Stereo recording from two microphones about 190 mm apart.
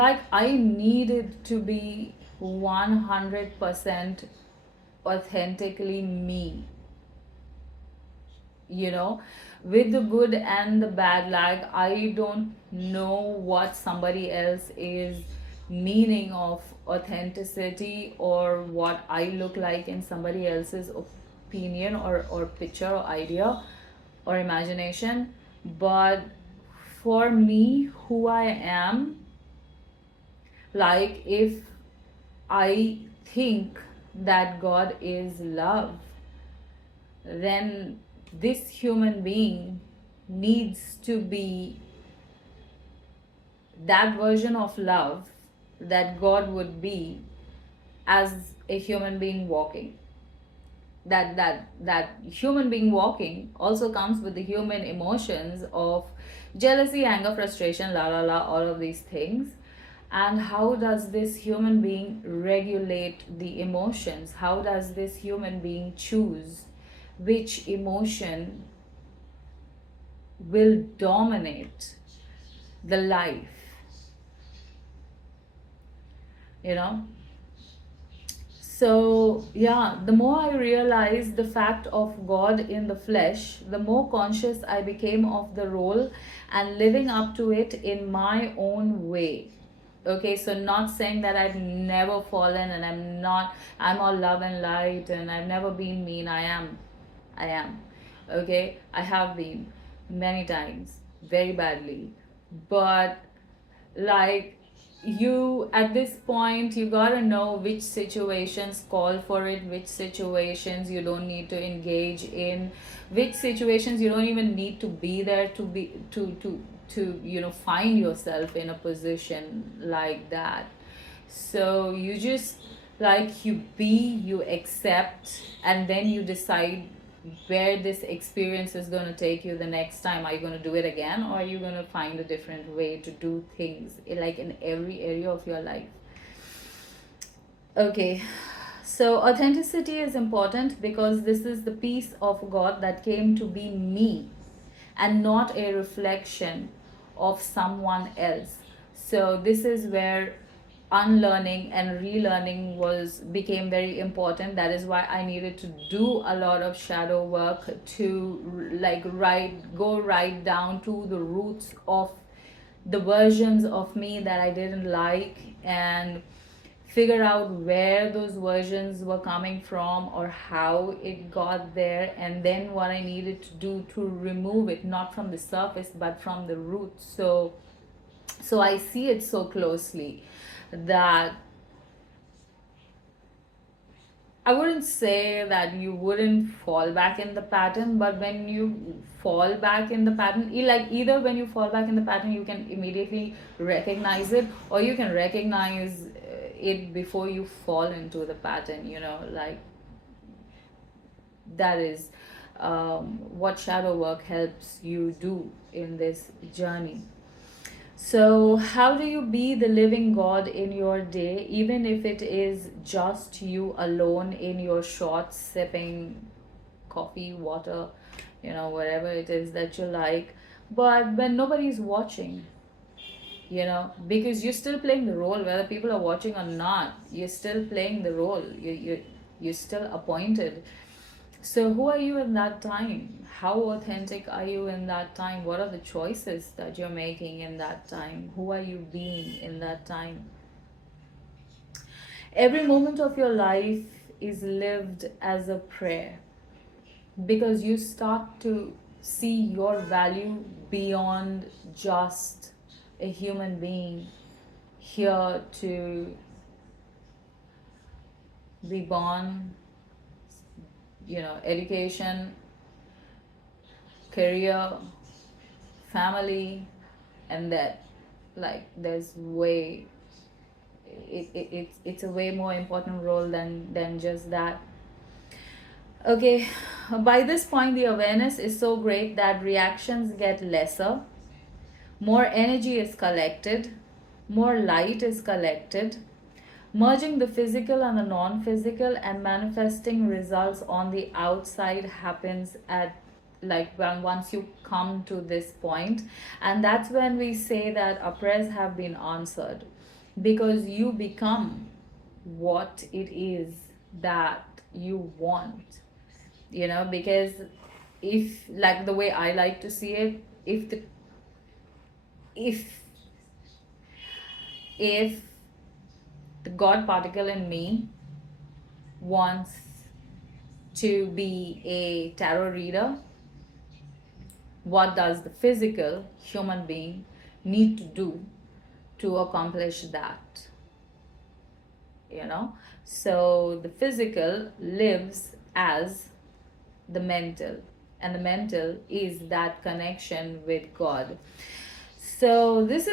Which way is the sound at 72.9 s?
15° left (ahead or behind).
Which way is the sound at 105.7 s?
20° left (ahead or behind).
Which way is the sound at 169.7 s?
5° left (ahead or behind).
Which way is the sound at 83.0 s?
15° left (ahead or behind).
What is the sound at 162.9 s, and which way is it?
A woman's voice, 20° left (ahead or behind).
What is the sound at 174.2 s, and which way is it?
Speech, 20° left (ahead or behind).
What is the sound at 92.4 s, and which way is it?
Speech, 15° left (ahead or behind).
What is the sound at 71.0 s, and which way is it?
A woman's voice, 20° left (ahead or behind).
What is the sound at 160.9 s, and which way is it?
Speech, 10° right (ahead or behind).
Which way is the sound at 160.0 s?
15° left (ahead or behind).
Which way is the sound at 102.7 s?
15° left (ahead or behind).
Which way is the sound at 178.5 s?
15° left (ahead or behind).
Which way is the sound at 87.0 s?
15° left (ahead or behind).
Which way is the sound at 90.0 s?
15° left (ahead or behind).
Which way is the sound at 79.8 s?
15° left (ahead or behind).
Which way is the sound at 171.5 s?
15° left (ahead or behind).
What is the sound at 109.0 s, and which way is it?
A woman's voice, 15° left (ahead or behind).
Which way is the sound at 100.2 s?
15° left (ahead or behind).